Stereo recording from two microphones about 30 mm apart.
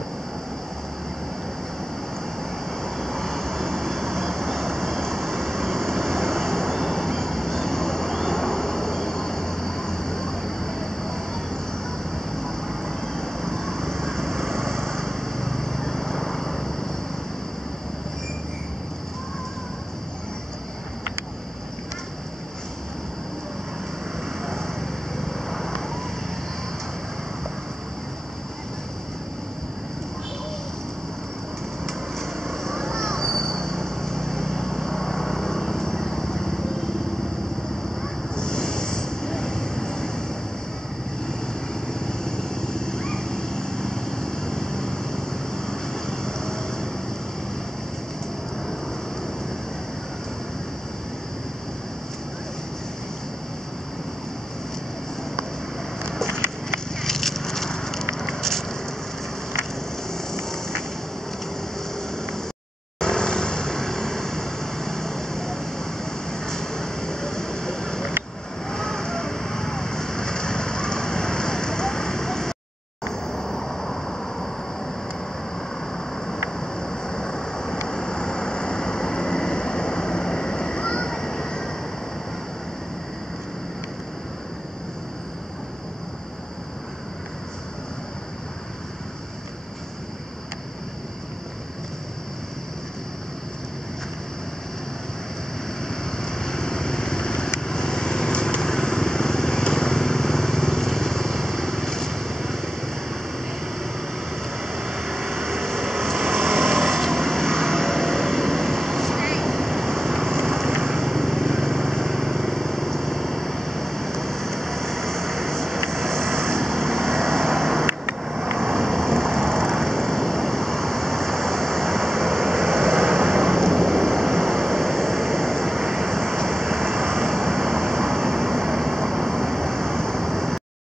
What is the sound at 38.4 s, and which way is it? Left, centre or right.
Vehicle, left.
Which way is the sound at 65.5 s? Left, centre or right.
Centre.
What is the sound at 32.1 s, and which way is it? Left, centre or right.
Vehicle, centre.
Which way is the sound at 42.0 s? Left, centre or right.
Centre.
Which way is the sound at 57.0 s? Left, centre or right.
Centre.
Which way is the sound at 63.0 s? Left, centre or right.
Left.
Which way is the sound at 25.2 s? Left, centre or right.
Centre.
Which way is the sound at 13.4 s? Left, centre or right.
Centre.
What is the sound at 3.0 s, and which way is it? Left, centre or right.
Vehicle, centre.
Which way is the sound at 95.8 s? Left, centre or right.
Centre.